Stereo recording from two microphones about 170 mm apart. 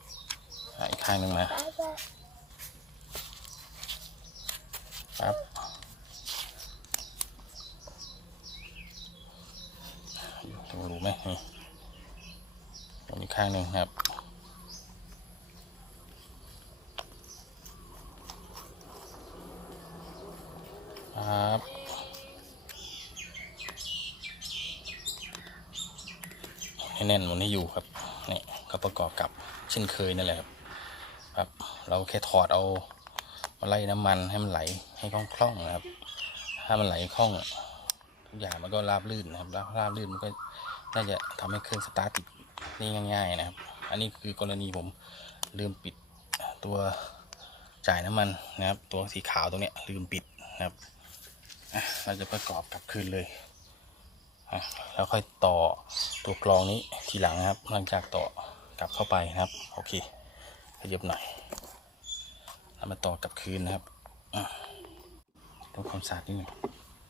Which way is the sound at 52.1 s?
60° left (ahead or behind).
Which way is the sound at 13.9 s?
Centre (ahead or behind).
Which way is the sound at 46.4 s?
45° left (ahead or behind).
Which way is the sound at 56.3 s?
40° left (ahead or behind).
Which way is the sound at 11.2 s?
Centre (ahead or behind).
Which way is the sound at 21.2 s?
70° left (ahead or behind).